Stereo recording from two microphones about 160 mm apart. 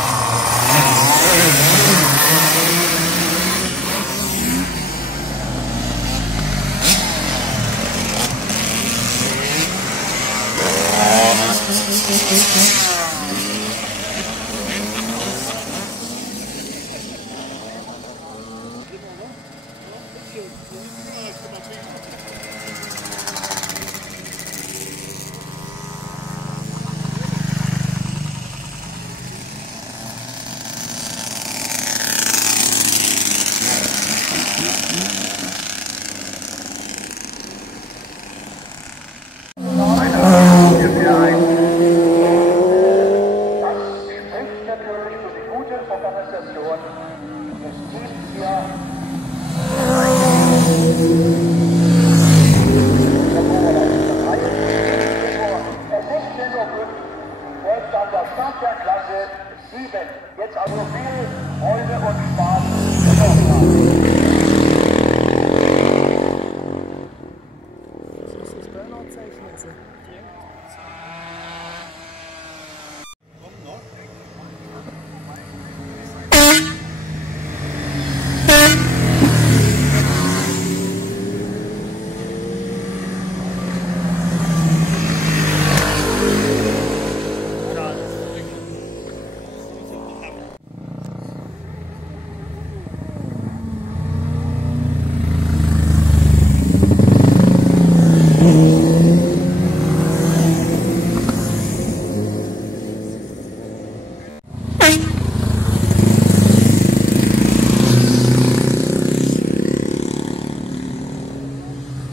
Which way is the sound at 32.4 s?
25° left (ahead or behind).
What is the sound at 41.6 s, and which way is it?
Vehicle, 55° left (ahead or behind).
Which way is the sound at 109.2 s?
60° left (ahead or behind).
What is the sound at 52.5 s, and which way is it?
Vehicle, 50° left (ahead or behind).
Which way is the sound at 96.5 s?
60° left (ahead or behind).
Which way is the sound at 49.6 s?
Centre (ahead or behind).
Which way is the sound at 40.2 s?
15° left (ahead or behind).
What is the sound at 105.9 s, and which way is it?
Vehicle, 55° left (ahead or behind).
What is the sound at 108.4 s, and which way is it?
Vehicle, 10° left (ahead or behind).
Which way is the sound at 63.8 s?
40° left (ahead or behind).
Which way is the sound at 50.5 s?
45° left (ahead or behind).